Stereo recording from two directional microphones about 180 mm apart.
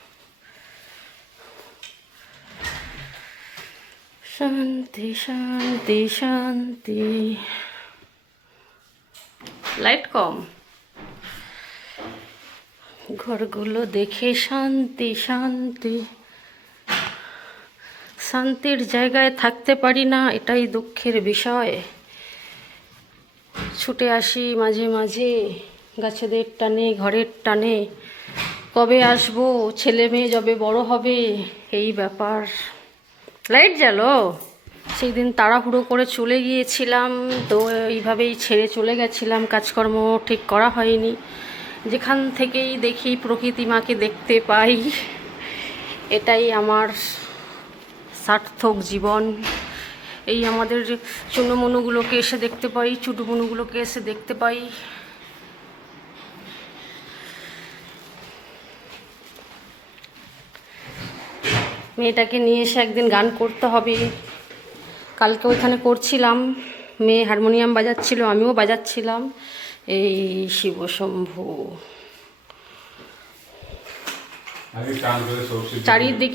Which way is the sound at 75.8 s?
25° left (ahead or behind).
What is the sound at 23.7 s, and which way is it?
Speech, 20° left (ahead or behind).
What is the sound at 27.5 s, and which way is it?
Speech, 10° left (ahead or behind).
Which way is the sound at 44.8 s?
5° left (ahead or behind).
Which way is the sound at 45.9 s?
15° left (ahead or behind).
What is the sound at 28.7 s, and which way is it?
A woman's voice, 20° left (ahead or behind).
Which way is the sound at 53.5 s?
10° right (ahead or behind).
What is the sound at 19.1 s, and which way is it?
Speech, 10° left (ahead or behind).